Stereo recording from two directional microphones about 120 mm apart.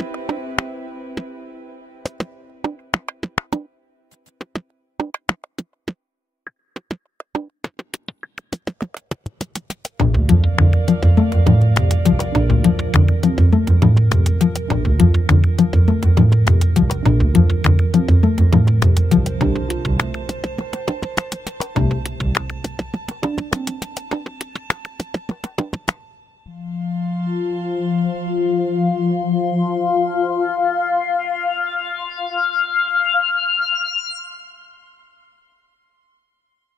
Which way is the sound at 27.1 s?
15° right (ahead or behind).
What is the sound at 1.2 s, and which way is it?
Music, centre (ahead or behind).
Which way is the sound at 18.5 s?
Centre (ahead or behind).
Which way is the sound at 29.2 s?
15° left (ahead or behind).